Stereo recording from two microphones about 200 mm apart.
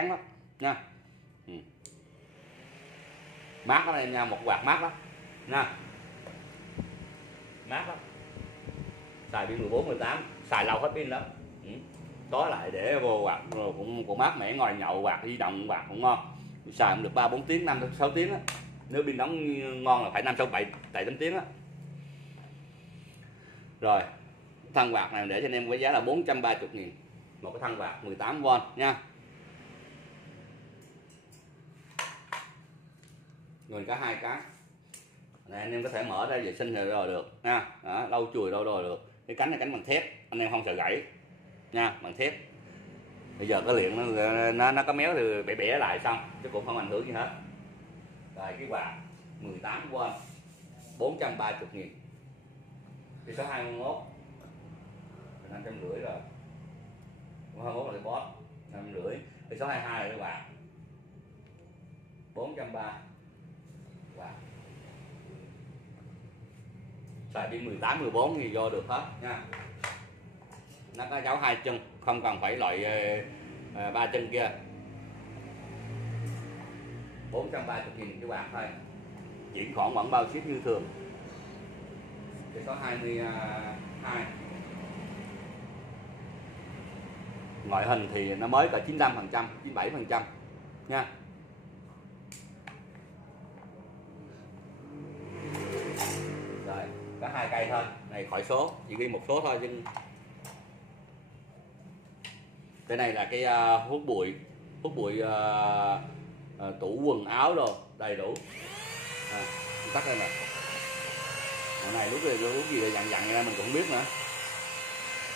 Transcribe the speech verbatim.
lắm nha. Ừ. Mát ở đây nha, một quạt mát lắm nha, mát lắm, xài pin mười bốn mười tám, xài lâu hết pin lắm. Ừ. Tối lại để vô quạt rồi cũng cũng mát mẻ, ngồi nhậu quạt di động quạt cũng ngon, xài được ba bốn tiếng, năm sáu tiếng á. Nếu pin đóng ngon là phải năm sáu bảy bảy tám tiếng á. Rồi thân quạt này để cho anh em với giá là bốn trăm ba mươi nghìn một cái thân quạt mười tám vôn nha. Rồi cả hai cái này anh em có thể mở ra vệ sinh rồi được nha. Đó, lau chùi đâu rồi được. Cái cánh là cánh bằng thép, anh em không sợ gãy nha, bằng thép. Bây giờ cái liền nó nó, nó có méo thì bẻ bẻ lại xong chứ cũng không ảnh hưởng gì hết. Rồi cái quạt mười tám vôn bốn trăm ba mươi nghìn. Cái số hai mươi mốt năm trăm rưỡi rồi. hai mươi mốt là cái boss năm trăm rưỡi. Cái số hai mươi hai là cái quạt bốn trăm ba mươi. Quạt xài pin mười tám mười bốn thì vô được hết nha. Nó có dấu hai chân, không cần phải loại uh, ba chân kia. bốn trăm ba mươi nghìn cái quạt thôi, chuyển khoản vẫn bao ship như thường. Cái số hai mươi hai ngoại hình thì nó mới cả chín mươi lăm phần trăm, chín mươi bảy phần trăm nha. Rồi có hai cây thôi, này khỏi số, chỉ ghi một số thôi chứ. Cái này là cái uh, hút bụi, hút bụi uh, uh, tủ quần áo rồi đầy đủ. À, tắt đây nè. Cái này lúc này lúc gì dặn dặn ra mình cũng không biết nữa.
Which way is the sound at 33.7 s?
25° right (ahead or behind).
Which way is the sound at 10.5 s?
Centre (ahead or behind).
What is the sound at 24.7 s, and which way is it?
Speech, 35° right (ahead or behind).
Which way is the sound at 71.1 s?
25° right (ahead or behind).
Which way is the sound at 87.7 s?
20° right (ahead or behind).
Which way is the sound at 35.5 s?
10° right (ahead or behind).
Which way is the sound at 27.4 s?
15° right (ahead or behind).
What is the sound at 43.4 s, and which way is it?
A man's voice, 20° right (ahead or behind).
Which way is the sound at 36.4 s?
30° right (ahead or behind).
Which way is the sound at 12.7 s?
20° right (ahead or behind).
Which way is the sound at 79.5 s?
20° right (ahead or behind).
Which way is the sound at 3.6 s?
20° right (ahead or behind).